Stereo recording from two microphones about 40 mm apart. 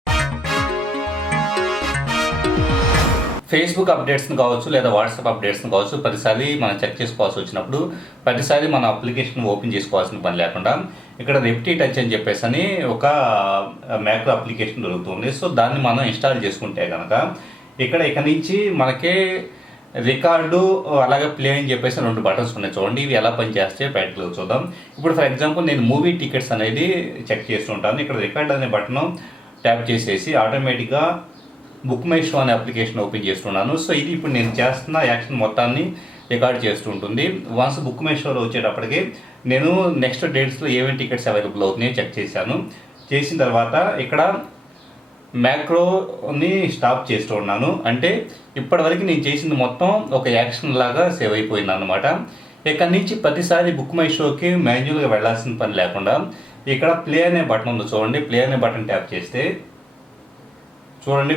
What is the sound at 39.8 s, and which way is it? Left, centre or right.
Speech, right.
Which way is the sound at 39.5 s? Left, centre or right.
Right.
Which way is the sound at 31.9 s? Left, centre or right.
Right.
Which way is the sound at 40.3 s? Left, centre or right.
Right.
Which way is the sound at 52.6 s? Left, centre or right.
Right.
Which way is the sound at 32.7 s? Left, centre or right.
Right.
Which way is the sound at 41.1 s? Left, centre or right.
Centre.